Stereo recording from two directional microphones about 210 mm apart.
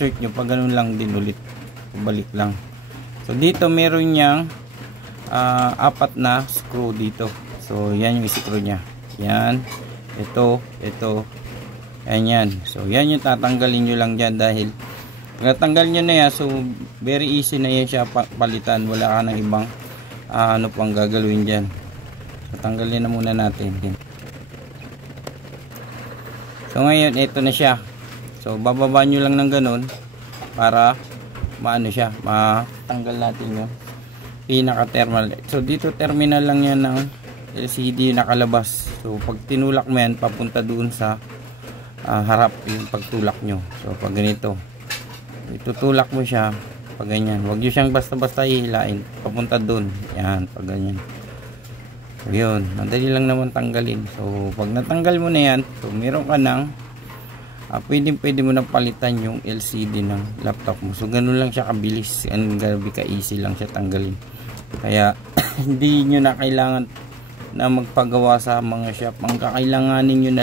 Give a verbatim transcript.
Check nyo, pag ganun lang din ulit. Balik lang. So dito meron niyang uh, apat na screw dito. So yan yung screw niya. Yan. Ito. Ito. Yan yan. So yan yung tatanggalin nyo lang dyan dahil natanggal nyo na yan. So very easy na yan siya palitan. Wala ka ng ibang uh, ano pang gagawin dyan. So tanggalin na muna natin. So ngayon ito na siya. So bababa nyo lang ng ganun para maano siya, matanggal natin yung pinaka thermal. So dito terminal lang yan ng L C D nakalabas. So pag tinulak mo yan papunta doon sa uh, harap yung pagtulak nyo. So pag ganito itutulak mo siya pag ganyan. Huwag nyo siyang basta basta hihilain, papunta doon. Yan, pag ganyan. So yun, madali lang naman tanggalin. So pag natanggal mo na yan, so meron ka ng Uh, pwede, pwede mo na palitan yung L C D ng laptop mo. So ganun lang siya kabilis. And grabe ka easy lang siya tanggalin. Kaya hindi nyo na kailangan na magpagawa sa mga shop. Ang kakailanganin nyo na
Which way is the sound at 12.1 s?
15° right (ahead or behind).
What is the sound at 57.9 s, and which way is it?
Speech, 15° right (ahead or behind).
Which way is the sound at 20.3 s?
15° right (ahead or behind).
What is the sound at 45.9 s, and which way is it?
Speech, 15° right (ahead or behind).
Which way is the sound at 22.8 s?
15° right (ahead or behind).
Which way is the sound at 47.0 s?
15° right (ahead or behind).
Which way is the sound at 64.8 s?
15° right (ahead or behind).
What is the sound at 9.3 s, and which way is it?
Speech, 15° right (ahead or behind).